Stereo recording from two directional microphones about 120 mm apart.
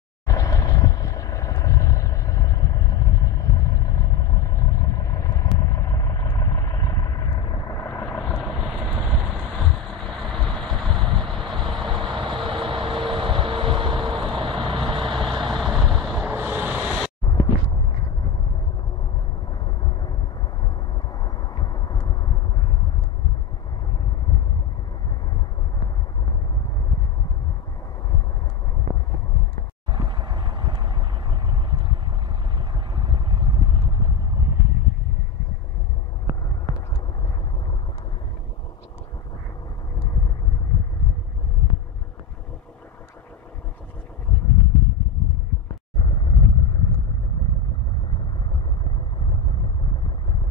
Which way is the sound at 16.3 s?
15° right (ahead or behind).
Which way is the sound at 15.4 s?
5° left (ahead or behind).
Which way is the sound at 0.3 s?
30° left (ahead or behind).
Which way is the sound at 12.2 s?
45° right (ahead or behind).